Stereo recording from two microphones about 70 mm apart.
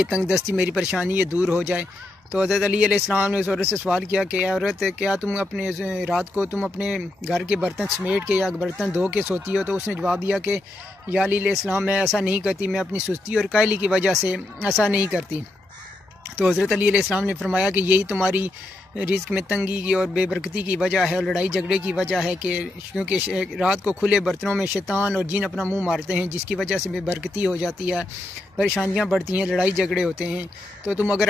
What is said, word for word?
तंग दस्ती मेरी परेशानी ये दूर हो जाए। तो हज़रत अली अलैहिस्सलाम ने उस औरत से सवाल किया कि औरत क्या तुम अपने रात को तुम अपने घर के बर्तन समेट के या बर्तन धो के सोती हो? तो उसने जवाब दिया कि या अली अलैहिस्सलाम मैं ऐसा नहीं करती, मैं अपनी सुस्ती और काहली की वजह से ऐसा नहीं करती। तो हज़रत अली अलैहिस्सलाम ने फरमाया कि यही तुम्हारी रिज़्क़ में तंगी की और बेबरकती की वजह है और लड़ाई झगड़े की वजह है कि क्योंकि रात को खुले बर्तनों में शैतान और जिन अपना मुंह मारते हैं, जिसकी वजह से बेबरकती हो जाती है, परेशानियां बढ़ती हैं, लड़ाई झगड़े होते हैं। तो तुम अगर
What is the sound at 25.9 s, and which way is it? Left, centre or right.
Speech, centre.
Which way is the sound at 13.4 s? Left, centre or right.
Centre.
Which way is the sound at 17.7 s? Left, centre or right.
Right.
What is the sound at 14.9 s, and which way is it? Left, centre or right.
Speech, centre.